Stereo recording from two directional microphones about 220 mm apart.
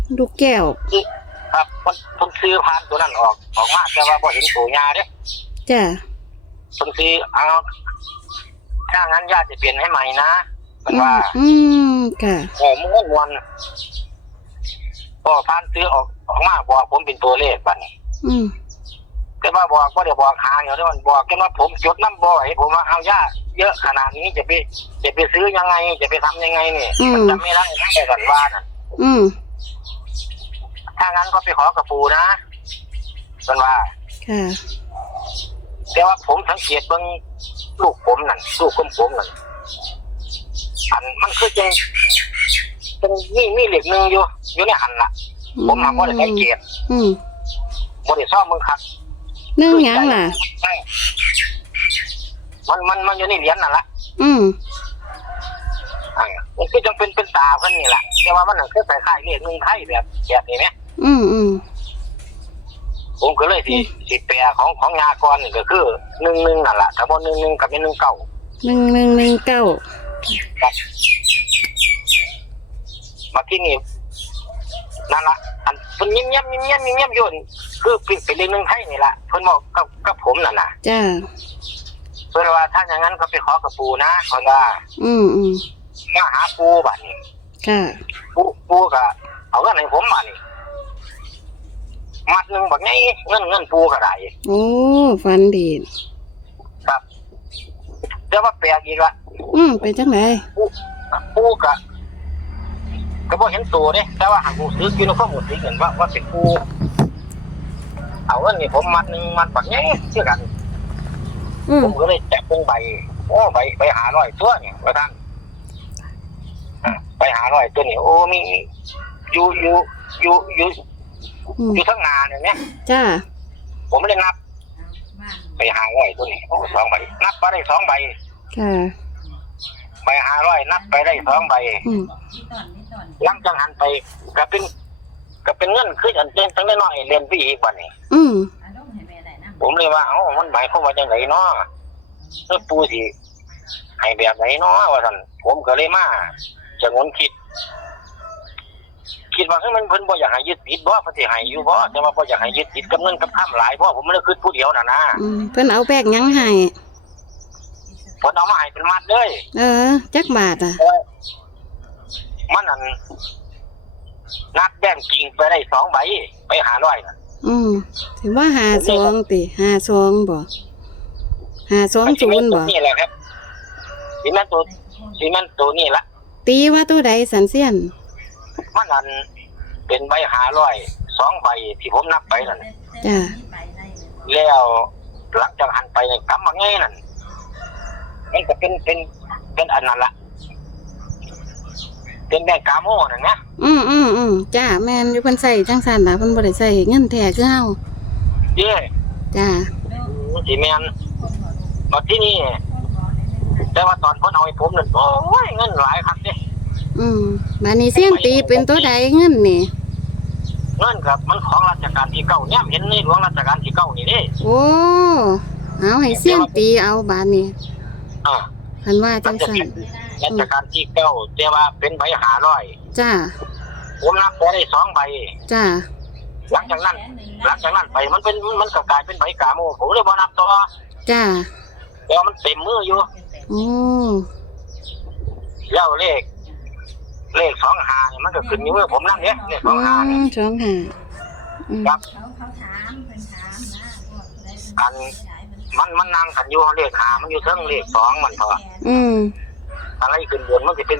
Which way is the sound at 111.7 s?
40° left (ahead or behind).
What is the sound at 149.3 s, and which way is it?
A man's voice, 35° left (ahead or behind).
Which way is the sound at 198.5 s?
30° left (ahead or behind).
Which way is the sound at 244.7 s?
30° left (ahead or behind).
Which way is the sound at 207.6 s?
40° left (ahead or behind).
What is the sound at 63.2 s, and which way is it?
Speech, 25° left (ahead or behind).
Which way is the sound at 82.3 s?
25° left (ahead or behind).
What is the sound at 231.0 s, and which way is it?
A man's voice, 40° left (ahead or behind).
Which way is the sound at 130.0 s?
35° left (ahead or behind).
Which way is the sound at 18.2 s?
35° left (ahead or behind).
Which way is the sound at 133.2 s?
30° left (ahead or behind).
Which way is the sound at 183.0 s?
40° left (ahead or behind).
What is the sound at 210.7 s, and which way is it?
Speech, 30° left (ahead or behind).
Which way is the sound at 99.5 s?
40° left (ahead or behind).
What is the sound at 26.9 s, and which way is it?
Speech, 40° left (ahead or behind).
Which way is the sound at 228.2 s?
30° left (ahead or behind).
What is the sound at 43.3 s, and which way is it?
Speech, 25° left (ahead or behind).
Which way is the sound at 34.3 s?
35° left (ahead or behind).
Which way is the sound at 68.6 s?
35° left (ahead or behind).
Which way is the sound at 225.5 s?
40° left (ahead or behind).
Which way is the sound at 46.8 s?
40° left (ahead or behind).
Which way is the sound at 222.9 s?
40° left (ahead or behind).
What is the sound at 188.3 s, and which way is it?
A man's voice, 30° left (ahead or behind).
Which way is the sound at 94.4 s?
35° left (ahead or behind).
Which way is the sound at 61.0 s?
35° left (ahead or behind).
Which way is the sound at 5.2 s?
35° left (ahead or behind).